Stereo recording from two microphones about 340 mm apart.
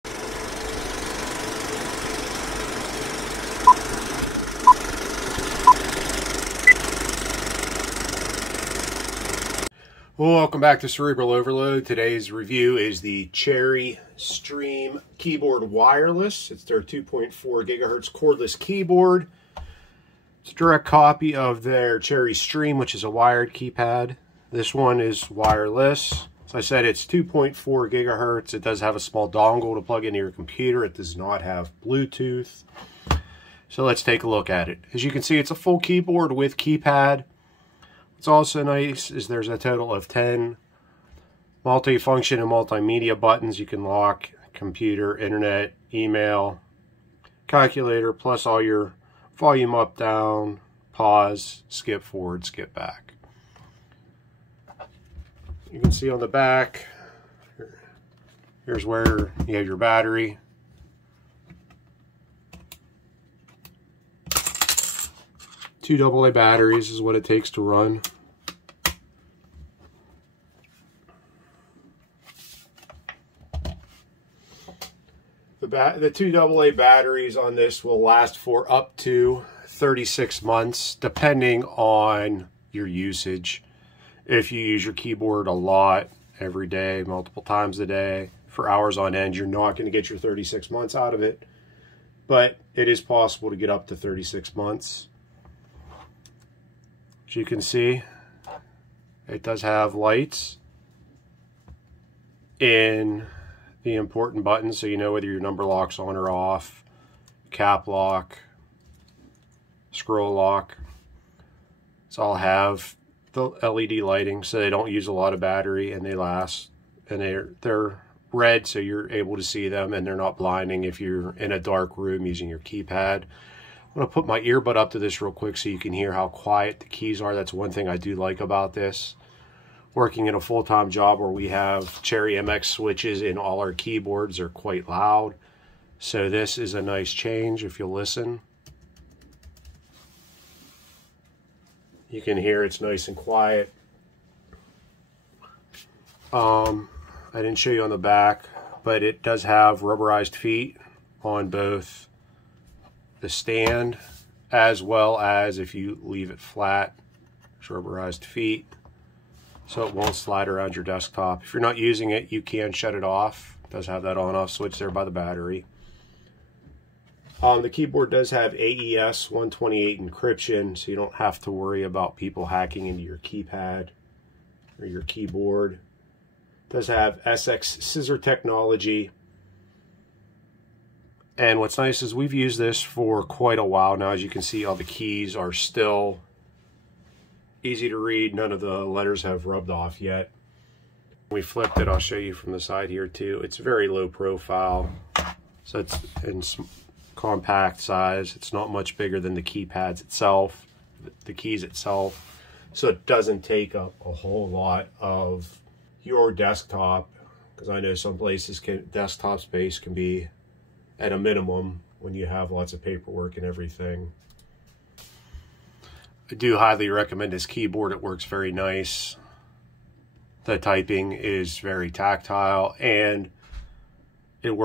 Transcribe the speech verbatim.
Welcome back to Cerebral Overload. Today's review is the Cherry Stream Keyboard Wireless. It's their two point four gigahertz cordless keyboard. It's a direct copy of their Cherry Stream, which is a wired keypad. This one is wireless. As I said, it's two point four gigahertz. It does have a small dongle to plug into your computer. It does not have Bluetooth. So let's take a look at it. As you can see, it's a full keyboard with keypad. What's also nice is there's a total of ten multi-function and multimedia buttons. You can lock computer, internet, email, calculator, plus all your volume up, down, pause, skip forward, skip back. You can see on the back, here's where you have your battery. Two double A batteries is what it takes to run. The, ba the two double A batteries on this will last for up to thirty-six months, depending on your usage. If you use your keyboard a lot, every day, multiple times a day, for hours on end, you're not going to get your thirty-six months out of it. But it is possible to get up to thirty-six months. As you can see, it does have lights in the important buttons, so you know whether your number lock's on or off, cap lock, scroll lock. So I'll have the L E D lighting, so they don't use a lot of battery and they last, and they're they're red, so you're able to see them and they're not blinding if you're in a dark room using your keypad. I'm going to put my earbud up to this real quick so you can hear how quiet the keys are. That's one thing I do like about this. Working in a full-time job where we have Cherry M X switches in all our keyboards, are quite loud. So this is a nice change if you'll listen. You can hear it's nice and quiet. Um, I didn't show you on the back, but it does have rubberized feet on both the stand, as well as if you leave it flat, it's rubberized feet, so it won't slide around your desktop. If you're not using it, you can shut it off. It does have that on-off switch there by the battery. Um, the keyboard does have A E S one twenty-eight encryption, so you don't have to worry about people hacking into your keypad or your keyboard. It does have S X scissor technology. And what's nice is we've used this for quite a while now. As you can see, all the keys are still easy to read. None of the letters have rubbed off yet. We flipped it. I'll show you from the side here too. It's very low profile. So it's in compact size. It's not much bigger than the keypads itself, the keys itself. So it doesn't take up a whole lot of your desktop, because I know some places can, desktop space can be at a minimum when you have lots of paperwork and everything. I do highly recommend this keyboard. It works very nice. The typing is very tactile and it works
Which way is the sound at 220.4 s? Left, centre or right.
Centre.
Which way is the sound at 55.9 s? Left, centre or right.
Centre.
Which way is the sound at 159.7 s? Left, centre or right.
Centre.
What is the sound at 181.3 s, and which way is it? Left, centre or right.
Speech, centre.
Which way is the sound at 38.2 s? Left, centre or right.
Centre.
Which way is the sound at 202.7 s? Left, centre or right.
Centre.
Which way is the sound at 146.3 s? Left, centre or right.
Centre.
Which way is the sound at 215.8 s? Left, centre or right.
Centre.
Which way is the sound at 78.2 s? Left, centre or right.
Centre.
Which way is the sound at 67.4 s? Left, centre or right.
Centre.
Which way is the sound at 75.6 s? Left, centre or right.
Centre.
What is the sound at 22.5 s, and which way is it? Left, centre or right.
Speech, centre.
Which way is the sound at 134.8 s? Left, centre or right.
Centre.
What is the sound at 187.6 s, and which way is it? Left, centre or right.
Speech, centre.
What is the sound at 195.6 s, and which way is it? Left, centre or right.
Speech, centre.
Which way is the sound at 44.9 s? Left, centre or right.
Centre.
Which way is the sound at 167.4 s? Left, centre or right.
Centre.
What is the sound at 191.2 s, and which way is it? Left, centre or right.
Speech, centre.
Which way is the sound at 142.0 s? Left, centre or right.
Centre.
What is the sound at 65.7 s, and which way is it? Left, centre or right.
Speech, centre.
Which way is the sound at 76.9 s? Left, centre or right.
Left.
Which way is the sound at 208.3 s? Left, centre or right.
Centre.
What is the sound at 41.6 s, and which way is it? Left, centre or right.
Speech, centre.